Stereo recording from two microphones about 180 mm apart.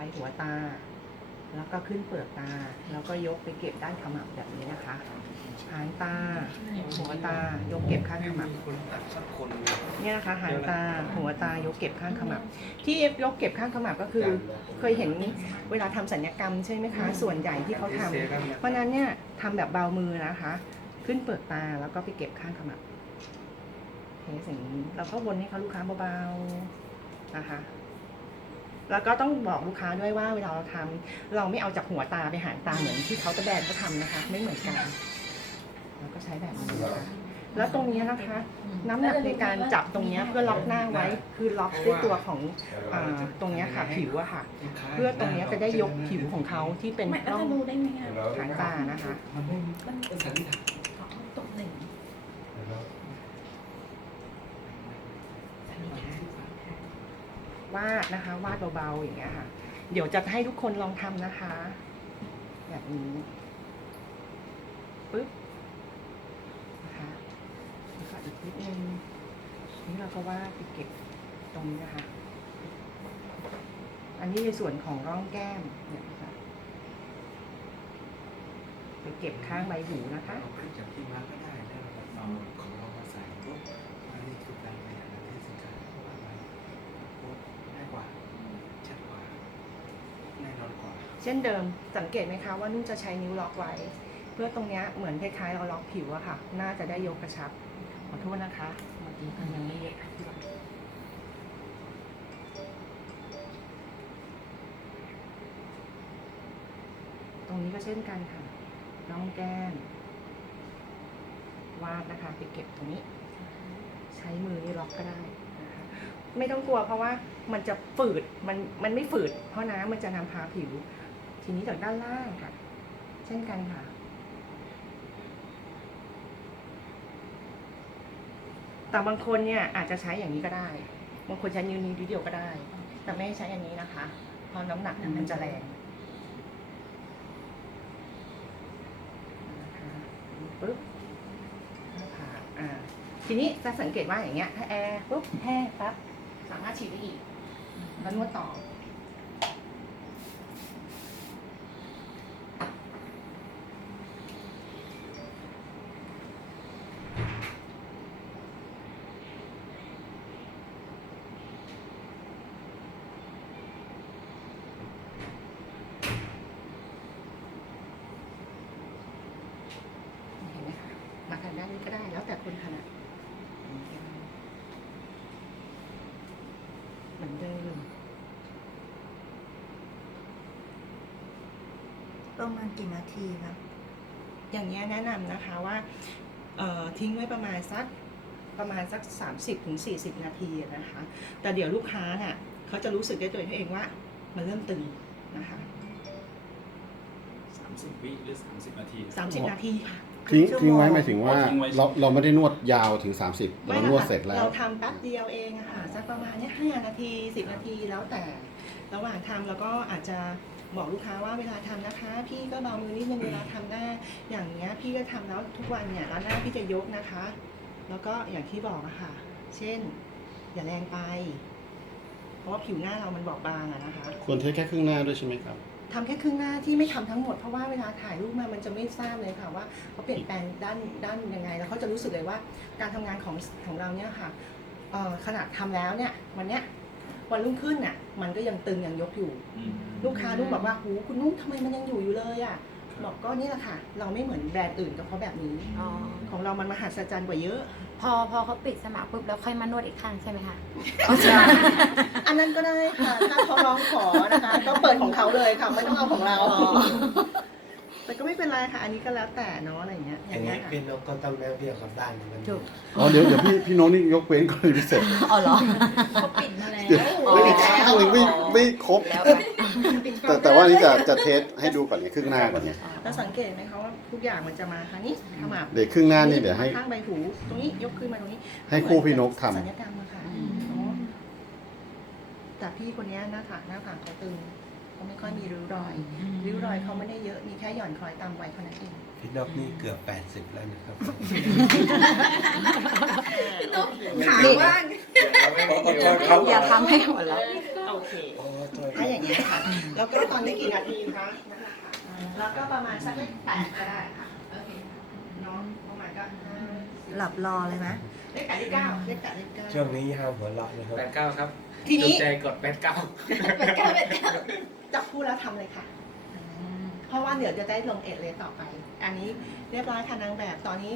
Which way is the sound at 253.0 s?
20° right (ahead or behind).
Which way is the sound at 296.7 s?
20° right (ahead or behind).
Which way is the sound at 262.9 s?
25° right (ahead or behind).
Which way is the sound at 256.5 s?
30° right (ahead or behind).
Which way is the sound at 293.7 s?
75° left (ahead or behind).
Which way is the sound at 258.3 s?
25° left (ahead or behind).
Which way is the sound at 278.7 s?
15° right (ahead or behind).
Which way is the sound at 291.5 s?
20° right (ahead or behind).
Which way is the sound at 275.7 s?
20° right (ahead or behind).